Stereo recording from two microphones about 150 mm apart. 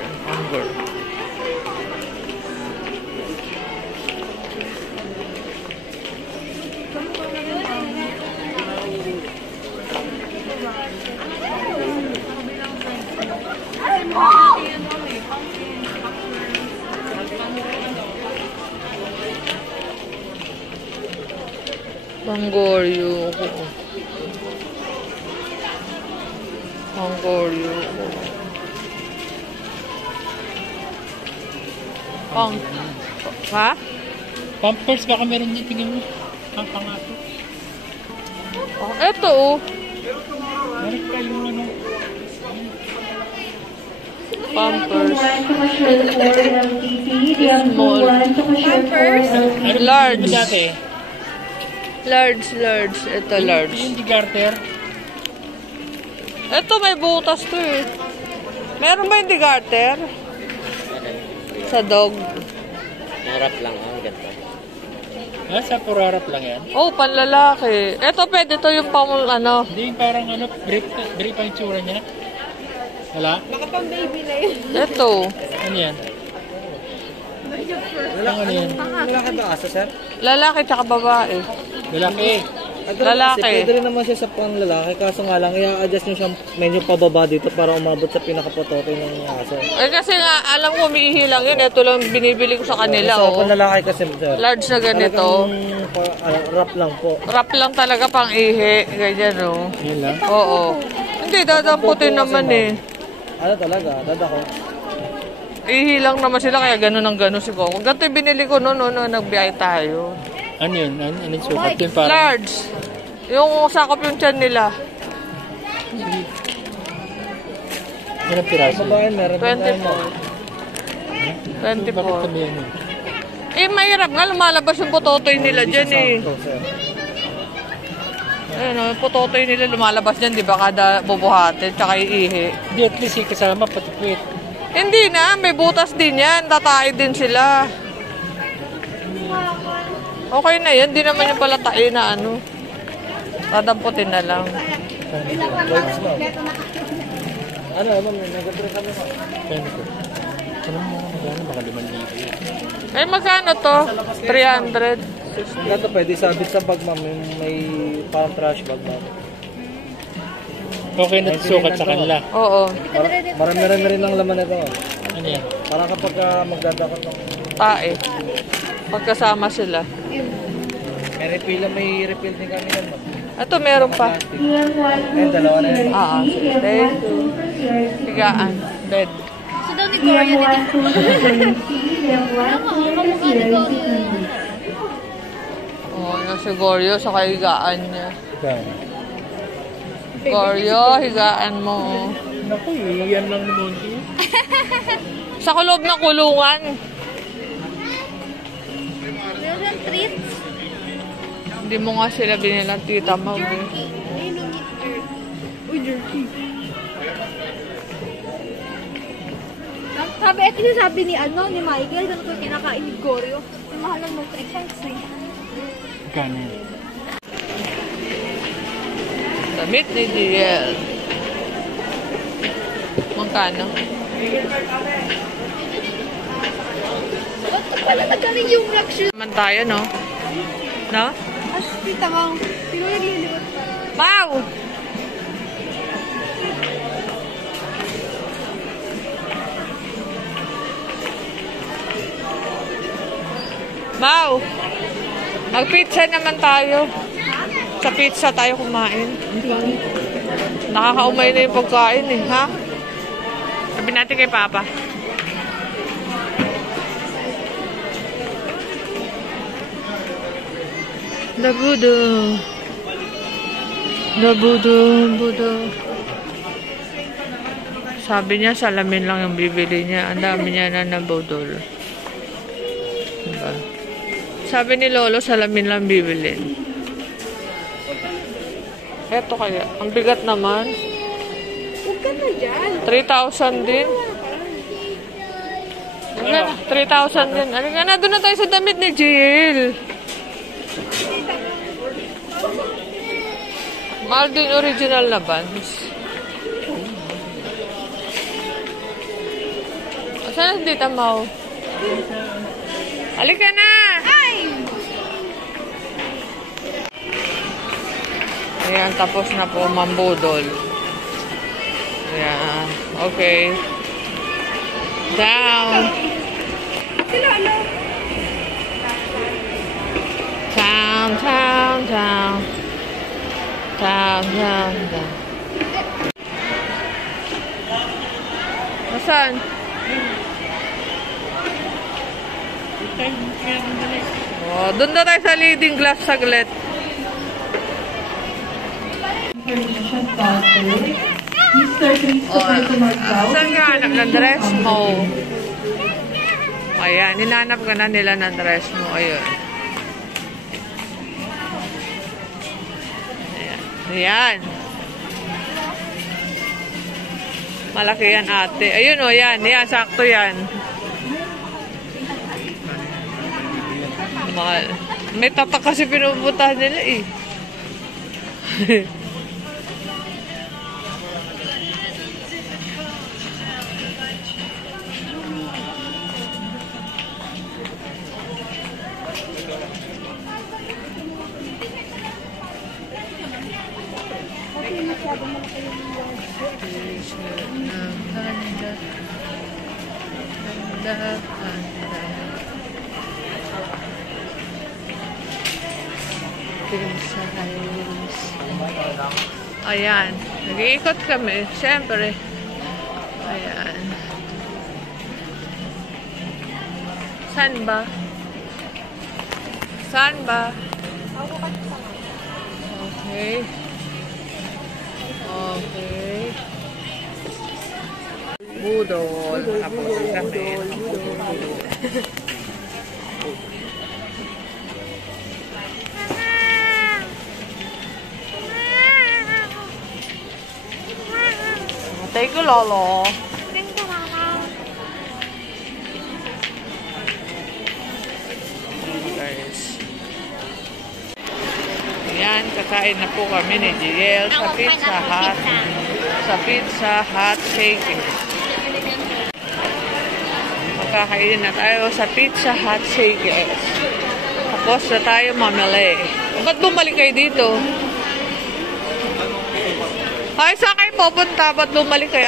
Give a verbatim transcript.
Anggur. Mangolio. Mangolio. Pang. Ha? Pampers baka meron din tingin mo. Ang pangato. Oh, eto oh. Meron pa yung ano. Pampers. Small. Pampers. Large. Large, large. Ito large. Hindi garter. Ito may butas to eh. Meron ba hindi garter? Sa dog. Harap lang ang ganda. Ah, sa puro harap lang yan? Oh, panlalaki. Ito pwede to yung pang ano. Hindi parang ano, brief, brief ang tsura niya. Wala? Nakapang baby na yun. Ito. Ano yan? Wala ano yan? Lalaki ba aso, sir? Lalaki tsaka babae. Lalaki. Lalaki. Pwede rin naman siya sa pang lalaki. Kaso nga lang, i-adjust nyo siyang medyo pababa dito para umabot sa pinakapotoke ng aso. Eh kasi nga, alam ko umiihi lang yun. Ito lang binibili ko sa kanila. So, oh. Pang lalaki kasi, sir. Large na ganito. Talagang wrap lang po. Wrap lang talaga pang ihi. Ganyan, oh. Yan lang? Oo. Hindi, dadamputin naman eh. Ano talaga? Dadako. Ihi lang naman sila kaya gano'n ang gano'n si Coco. Ganito yung binili ko noon, noon, noon nagbiyahe tayo. Ano yun? Ano yung sukat? Yung parang... Large. Yung sakop yung tiyan nila. Ilang piraso? twenty-four. twenty-four. Eh, mahirap nga. Lumalabas yung putotoy nila dyan eh. Ayun, yung putotoy nila lumalabas dyan, di ba? Kada bubuhatin, tsaka iihi. Hindi, at least kasama pati puwit. Hindi na, may butas din yan. Tatay din sila. Okay na yan. Di naman yung pala tayo na ano. Dadamputin na lang. Ano naman, nag-dress kami pa. Ano mo, magkano? Baka limang libo. Eh, magkano to? three hundred. Ito pwede sabit sa bag, ma'am. May parang trash bag, ma'am. Okay na sukat sa kanila. Oo. Marami-rami rin ang laman nito. Ano yan? Parang kapag uh, magdadakot ng... Tae. Pagkasama sila. May refill, may refill din kami yan. Ito, meron pa. Eh, dalawa na yun. Oo. Thank you. Higaan. Bed. Gusto daw ni Gloria dito. Oo, yung si Goryo sa kahigaan niya. Goryo, higaan mo. Naku, yan lang naman. Sa kuloob ng kulungan. Meron treats. Hindi mo nga sila binilang tita mo. Jerky. Uy, jerky. Sabi, ito yung sabi ni ano, ni Michael, na ito kinakain ni Goryo. Yung mahal ng nutrients eh. Ganon. Damit ni D L. Magkano? Ba't pala nagkaring yung luxury? Naman tayo, no? No? As tita mo, sino nagliliwat pa? Wow! Mau, mag-pizza naman tayo. Sa pizza tayo kumain. Nakakaumay na yung pagkain eh, ha? Sabi natin kay Papa. Dabudo. Dabudo, budo. Sabi niya, salamin lang yung bibili niya. Ang dami niya na nabudol. Diba? Sabi ni Lolo, salamin lang bibilin. Eto kaya. Ang bigat naman. Huwag ka na dyan. three thousand din. three thousand din. Ano ka na? Doon na tayo sa damit ni Jill. Mahal din original na Vans. Saan dito, Mau? Halika na! Ay! Ayan, tapos na po mambudol. Ayan, okay. Down. Down, down, down. Down, down, down. Nasaan? Oh, doon na tayo sa leading glass saglit. Oh, saan ka hanap ng dress mo? Ayan, hinanap ka na nila ng dress mo. Ayun. Ayan. Ayan. Malaki yan, ate. Ayun o, oh, yan. Yan, sakto yan. Mahal. May tatak kasi pinupuntahan nila eh. Ayan, nag-iikot kami, siyempre. Ayan. Saan ba? Saan ba? Okay. Okay. Budol. Budol kami. Budol. Thank you, Lolo. Thank you, Mama. Guys. Ayan, kakain na po kami ni Jiel sa Pizza Hut. Sa Pizza Hut Shaker. Magkakain na tayo sa Pizza Hut Shaker. Tapos na tayo mamili. Ba't bumalik kayo dito? Ay, saan kayo pupunta? Ba't bumalik kayo?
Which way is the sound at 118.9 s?
65° left (ahead or behind).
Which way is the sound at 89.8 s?
Centre (ahead or behind).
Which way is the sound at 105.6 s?
Centre (ahead or behind).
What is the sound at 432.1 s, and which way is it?
Speech, centre (ahead or behind).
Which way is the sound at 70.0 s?
30° right (ahead or behind).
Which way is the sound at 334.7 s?
Centre (ahead or behind).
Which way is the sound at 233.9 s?
15° right (ahead or behind).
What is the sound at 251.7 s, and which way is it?
A woman's voice, 25° left (ahead or behind).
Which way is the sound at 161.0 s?
40° right (ahead or behind).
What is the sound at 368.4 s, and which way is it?
A woman's voice, 15° right (ahead or behind).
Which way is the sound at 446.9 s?
Centre (ahead or behind).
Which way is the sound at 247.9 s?
Centre (ahead or behind).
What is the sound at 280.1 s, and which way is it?
Speech, 10° right (ahead or behind).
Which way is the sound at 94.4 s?
Centre (ahead or behind).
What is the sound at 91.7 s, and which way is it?
A woman's voice, 5° left (ahead or behind).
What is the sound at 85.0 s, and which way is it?
Speech, 65° left (ahead or behind).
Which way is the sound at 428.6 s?
25° right (ahead or behind).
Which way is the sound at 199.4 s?
35° left (ahead or behind).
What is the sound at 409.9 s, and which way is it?
Speech, centre (ahead or behind).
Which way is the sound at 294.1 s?
25° right (ahead or behind).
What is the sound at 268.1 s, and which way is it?
Speech, 5° right (ahead or behind).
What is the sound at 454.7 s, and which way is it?
A woman's voice, 10° right (ahead or behind).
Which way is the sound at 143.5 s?
10° left (ahead or behind).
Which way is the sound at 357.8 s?
15° right (ahead or behind).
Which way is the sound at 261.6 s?
25° left (ahead or behind).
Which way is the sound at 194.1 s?
65° right (ahead or behind).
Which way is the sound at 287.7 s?
15° right (ahead or behind).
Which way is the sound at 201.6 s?
25° right (ahead or behind).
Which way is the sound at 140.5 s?
10° left (ahead or behind).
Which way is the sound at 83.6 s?
50° left (ahead or behind).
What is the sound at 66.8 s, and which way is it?
A woman's voice, 10° left (ahead or behind).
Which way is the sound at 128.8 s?
5° left (ahead or behind).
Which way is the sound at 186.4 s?
5° right (ahead or behind).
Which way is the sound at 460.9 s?
25° right (ahead or behind).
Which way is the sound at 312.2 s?
15° right (ahead or behind).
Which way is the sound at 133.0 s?
45° right (ahead or behind).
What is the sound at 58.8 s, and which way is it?
A woman's voice, 15° left (ahead or behind).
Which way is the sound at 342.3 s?
Centre (ahead or behind).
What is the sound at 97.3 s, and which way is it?
A woman's voice, centre (ahead or behind).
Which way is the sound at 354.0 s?
5° right (ahead or behind).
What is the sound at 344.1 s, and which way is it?
A man's voice, 15° right (ahead or behind).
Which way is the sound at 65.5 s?
55° right (ahead or behind).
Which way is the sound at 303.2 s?
15° right (ahead or behind).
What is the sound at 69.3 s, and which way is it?
A woman's voice, 5° left (ahead or behind).